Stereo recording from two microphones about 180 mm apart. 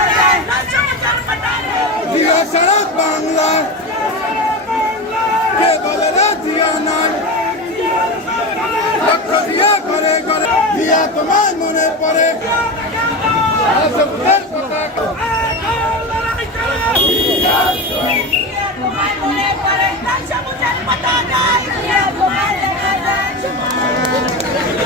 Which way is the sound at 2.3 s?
40° left (ahead or behind).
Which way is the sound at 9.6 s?
35° left (ahead or behind).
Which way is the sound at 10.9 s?
45° left (ahead or behind).